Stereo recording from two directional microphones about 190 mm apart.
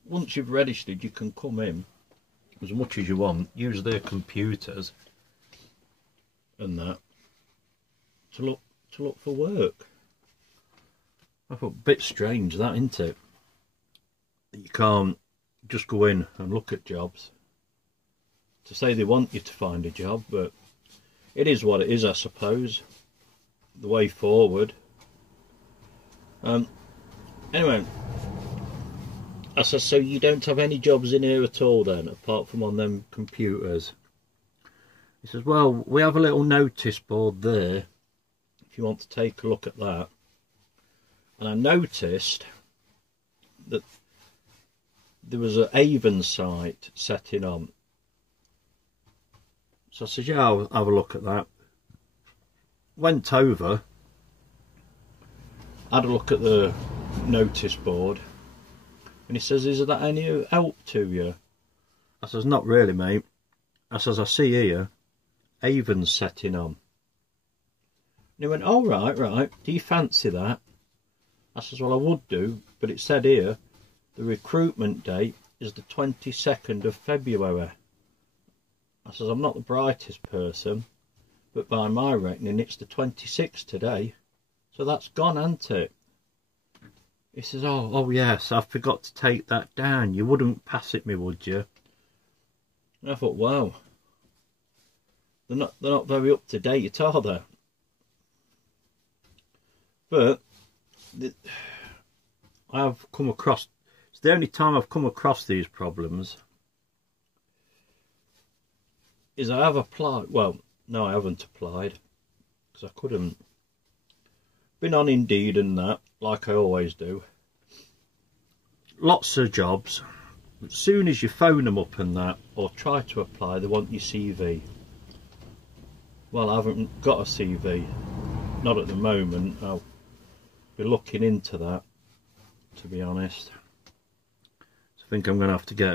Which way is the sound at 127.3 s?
40° right (ahead or behind).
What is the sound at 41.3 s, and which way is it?
Speech, 45° right (ahead or behind).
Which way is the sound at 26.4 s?
45° right (ahead or behind).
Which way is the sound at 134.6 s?
20° right (ahead or behind).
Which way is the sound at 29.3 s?
50° right (ahead or behind).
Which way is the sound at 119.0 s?
20° right (ahead or behind).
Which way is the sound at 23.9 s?
45° right (ahead or behind).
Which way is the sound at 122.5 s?
40° right (ahead or behind).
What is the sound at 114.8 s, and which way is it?
Speech, 40° right (ahead or behind).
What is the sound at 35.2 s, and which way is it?
Speech, 20° right (ahead or behind).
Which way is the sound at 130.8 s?
45° right (ahead or behind).